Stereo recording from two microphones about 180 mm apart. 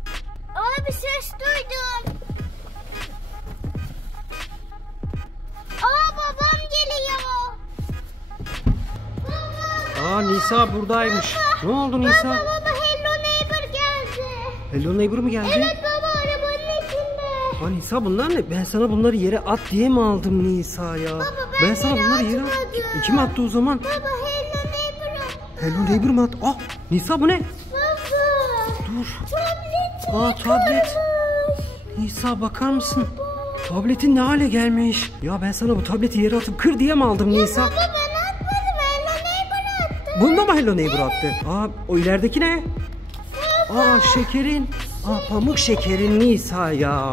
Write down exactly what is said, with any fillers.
Oğlum bir ses duydum. Aa babam geliyor. Baba. Aa Nisa buradaymış. Baba. Ne oldu Nisa? Baba baba Hello Neighbor geldi. Hello Neighbor mu geldi? Evet baba arabanın içinde. Aa Nisa bunlar ne? Ben sana bunları yere at diye mi aldım Nisa ya? Baba ben, ben sana bunları yere at. Kim attı o zaman? Baba Hello Neighbor attı. Hello Neighbor mu attı? Ah Nisa bu ne? Baba. Dur. Tablet. Aa tablet. Nisa bakar mısın? Tabletin ne hale gelmiş? Ya ben sana bu tableti yere atıp kır diye mi aldım ya Nisa? Baba ben atmadım. Hello Neighbor attı. Bunda mı Hello Neighbor attı? Evet. Aa o ilerideki ne? Baba. Aa şekerin. Aa pamuk şekerin Nisa ya.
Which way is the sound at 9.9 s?
5° left (ahead or behind).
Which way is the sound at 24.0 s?
15° left (ahead or behind).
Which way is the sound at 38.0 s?
15° left (ahead or behind).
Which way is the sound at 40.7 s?
15° left (ahead or behind).